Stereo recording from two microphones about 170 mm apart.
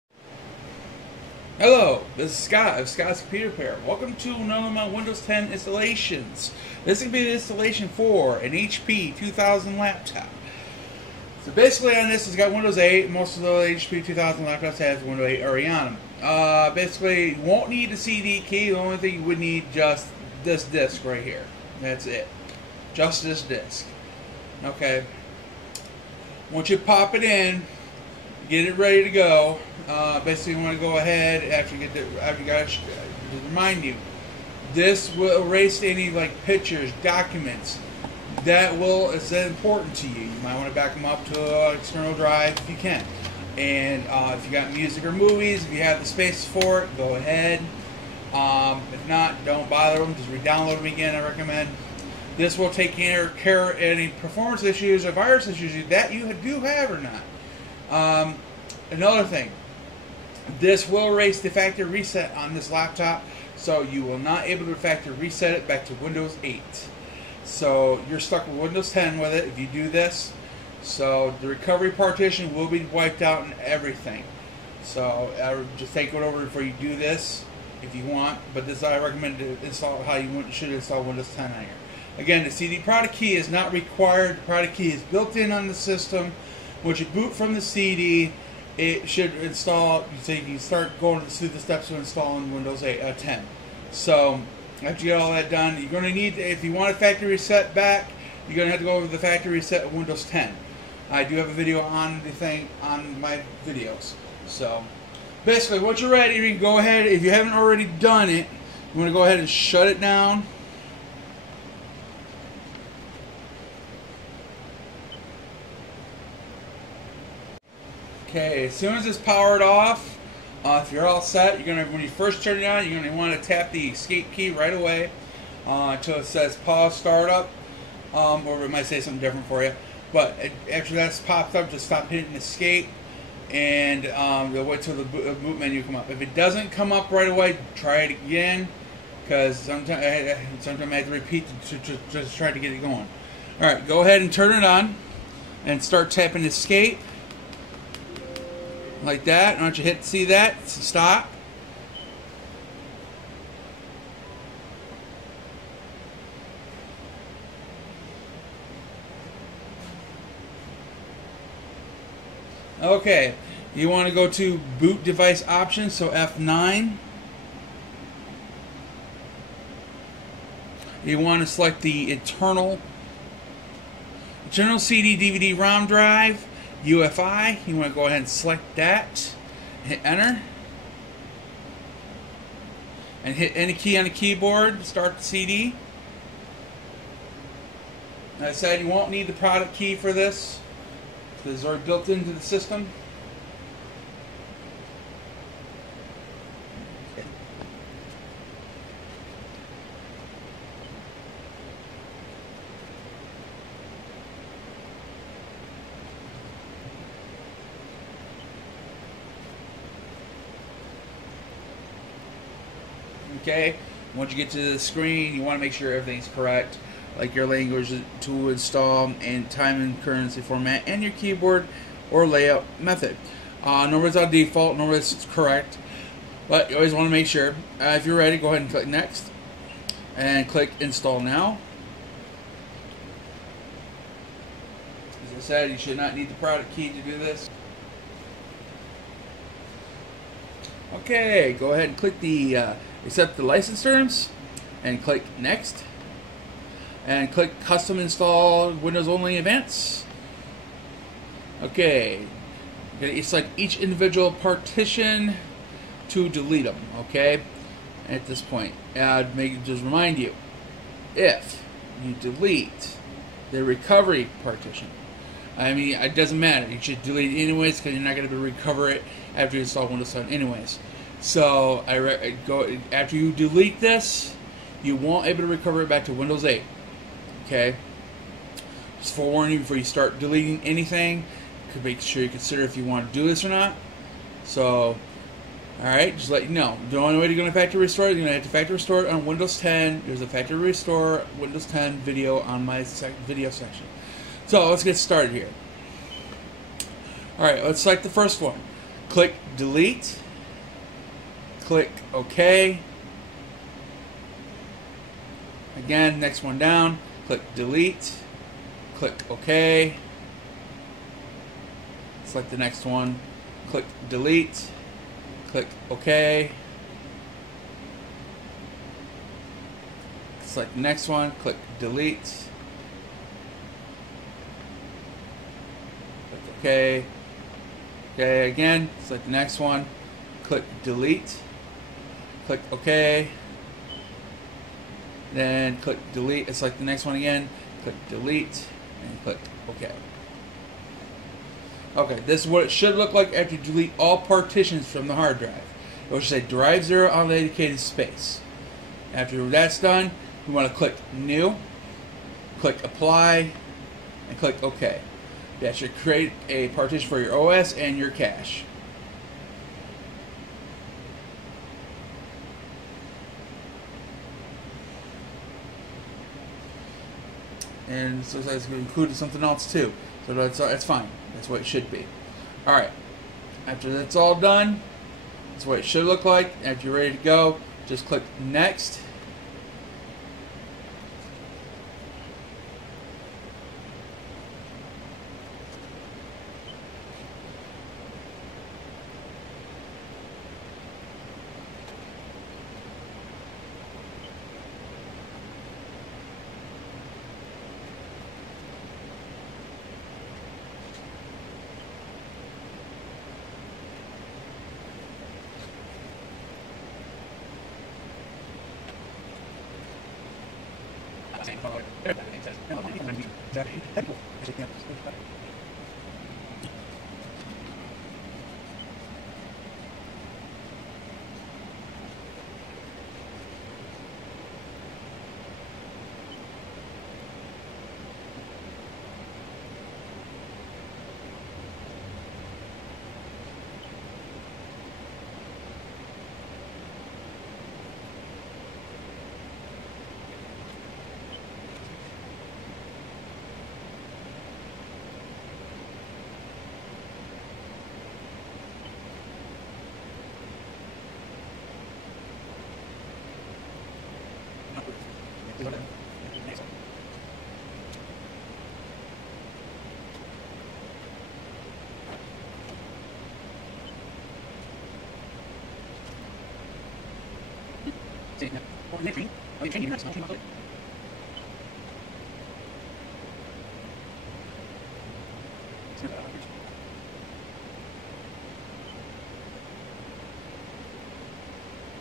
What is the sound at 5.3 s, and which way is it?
A man's voice, 55° left (ahead or behind).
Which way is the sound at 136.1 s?
60° left (ahead or behind).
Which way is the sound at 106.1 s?
60° left (ahead or behind).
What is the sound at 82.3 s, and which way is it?
Speech, 60° left (ahead or behind).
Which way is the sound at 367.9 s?
55° right (ahead or behind).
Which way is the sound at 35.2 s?
55° left (ahead or behind).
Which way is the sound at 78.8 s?
60° left (ahead or behind).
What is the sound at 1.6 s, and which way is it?
A man's voice, 55° left (ahead or behind).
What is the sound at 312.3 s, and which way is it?
Speech, 50° right (ahead or behind).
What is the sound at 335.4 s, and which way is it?
A man's voice, 50° right (ahead or behind).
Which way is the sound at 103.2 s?
55° left (ahead or behind).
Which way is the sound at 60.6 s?
55° left (ahead or behind).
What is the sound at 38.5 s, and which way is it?
A man's voice, 55° left (ahead or behind).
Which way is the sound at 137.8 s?
60° left (ahead or behind).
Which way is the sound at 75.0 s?
55° left (ahead or behind).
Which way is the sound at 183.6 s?
50° left (ahead or behind).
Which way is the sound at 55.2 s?
55° left (ahead or behind).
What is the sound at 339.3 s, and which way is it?
A man's voice, 50° right (ahead or behind).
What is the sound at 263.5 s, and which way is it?
Speech, 55° right (ahead or behind).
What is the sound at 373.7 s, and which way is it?
Speech, 50° right (ahead or behind).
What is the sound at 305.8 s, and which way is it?
Speech, 50° right (ahead or behind).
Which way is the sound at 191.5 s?
55° left (ahead or behind).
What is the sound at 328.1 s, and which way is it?
A man's voice, 50° right (ahead or behind).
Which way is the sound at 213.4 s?
55° left (ahead or behind).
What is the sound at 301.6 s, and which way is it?
Speech, 50° right (ahead or behind).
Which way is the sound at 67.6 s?
60° left (ahead or behind).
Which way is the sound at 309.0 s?
50° right (ahead or behind).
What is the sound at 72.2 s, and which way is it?
Speech, 60° left (ahead or behind).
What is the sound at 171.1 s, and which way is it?
A man's voice, 55° left (ahead or behind).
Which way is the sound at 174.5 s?
55° left (ahead or behind).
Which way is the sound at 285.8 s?
50° right (ahead or behind).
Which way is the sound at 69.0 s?
55° left (ahead or behind).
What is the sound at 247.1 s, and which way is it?
Speech, 55° right (ahead or behind).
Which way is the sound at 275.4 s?
50° right (ahead or behind).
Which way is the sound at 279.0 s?
50° right (ahead or behind).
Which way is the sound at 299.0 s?
50° right (ahead or behind).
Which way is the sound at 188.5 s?
60° left (ahead or behind).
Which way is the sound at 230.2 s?
55° left (ahead or behind).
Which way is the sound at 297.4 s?
50° right (ahead or behind).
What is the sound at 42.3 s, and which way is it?
A man's voice, 60° left (ahead or behind).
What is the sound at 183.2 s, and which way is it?
Speech, 55° left (ahead or behind).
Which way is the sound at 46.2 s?
55° left (ahead or behind).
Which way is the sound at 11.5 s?
60° left (ahead or behind).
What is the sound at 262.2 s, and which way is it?
Speech, 50° right (ahead or behind).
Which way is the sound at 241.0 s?
50° right (ahead or behind).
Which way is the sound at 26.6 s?
55° left (ahead or behind).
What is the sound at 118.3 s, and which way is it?
Speech, 55° left (ahead or behind).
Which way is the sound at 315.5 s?
50° right (ahead or behind).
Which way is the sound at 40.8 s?
55° left (ahead or behind).